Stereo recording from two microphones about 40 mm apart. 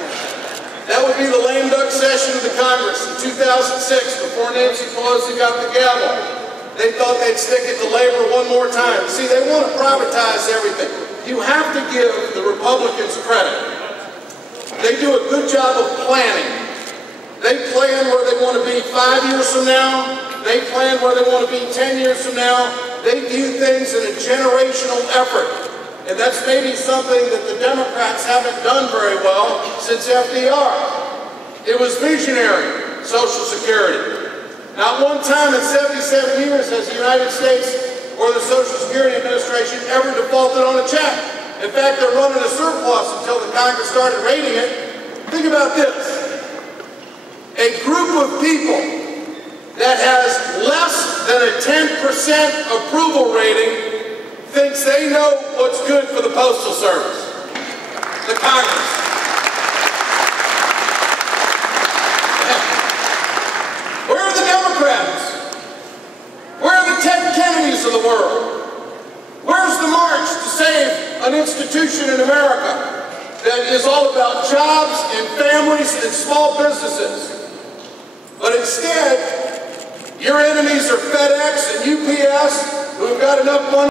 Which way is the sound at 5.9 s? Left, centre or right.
Centre.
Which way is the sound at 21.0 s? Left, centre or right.
Centre.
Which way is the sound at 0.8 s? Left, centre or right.
Centre.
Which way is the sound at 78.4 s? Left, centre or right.
Centre.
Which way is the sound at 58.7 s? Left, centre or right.
Centre.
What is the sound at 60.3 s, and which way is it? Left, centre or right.
Applause, right.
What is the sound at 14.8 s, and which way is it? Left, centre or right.
A man's voice, centre.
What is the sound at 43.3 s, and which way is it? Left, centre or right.
A man's voice, centre.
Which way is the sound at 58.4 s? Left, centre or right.
Centre.